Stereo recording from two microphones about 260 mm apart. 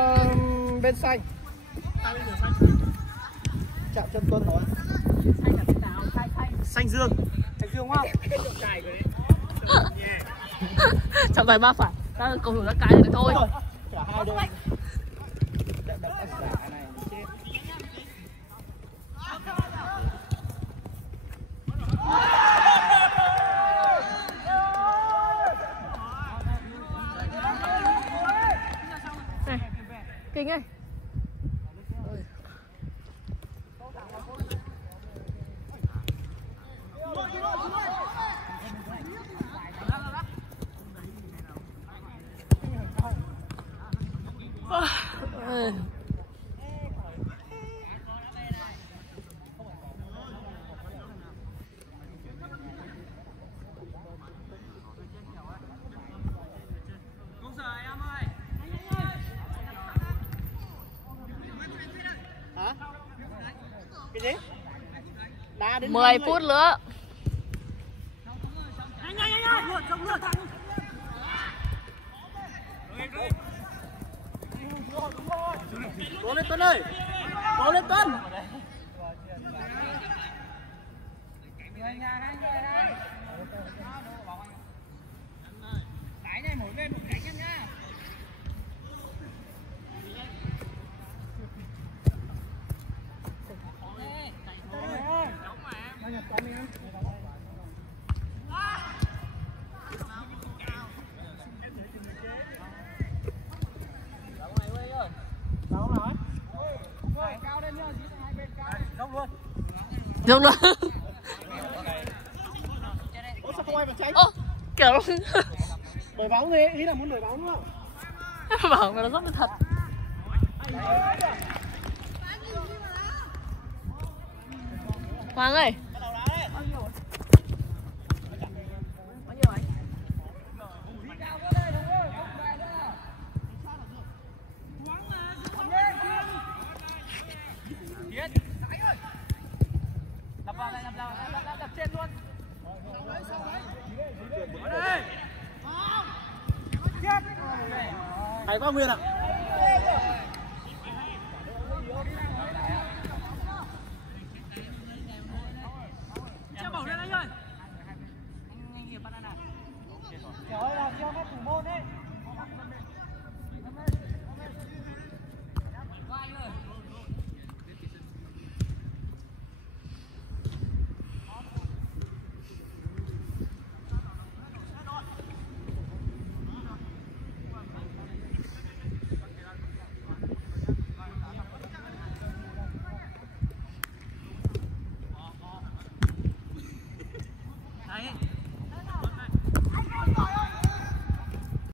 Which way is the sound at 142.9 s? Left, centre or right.
Right.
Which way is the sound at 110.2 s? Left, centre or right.
Centre.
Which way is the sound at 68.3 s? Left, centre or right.
Right.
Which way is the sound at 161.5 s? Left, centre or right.
Right.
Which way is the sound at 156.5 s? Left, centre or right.
Centre.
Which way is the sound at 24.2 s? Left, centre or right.
Centre.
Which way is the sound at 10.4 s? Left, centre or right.
Right.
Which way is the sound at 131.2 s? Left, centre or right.
Right.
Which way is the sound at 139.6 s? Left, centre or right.
Right.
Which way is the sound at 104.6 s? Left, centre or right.
Centre.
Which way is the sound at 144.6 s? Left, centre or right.
Centre.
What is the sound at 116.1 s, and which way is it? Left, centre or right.
Speech, right.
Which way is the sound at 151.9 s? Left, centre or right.
Right.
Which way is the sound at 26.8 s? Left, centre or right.
Centre.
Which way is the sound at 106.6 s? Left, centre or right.
Right.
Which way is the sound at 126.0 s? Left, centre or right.
Right.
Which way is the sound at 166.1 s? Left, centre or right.
Centre.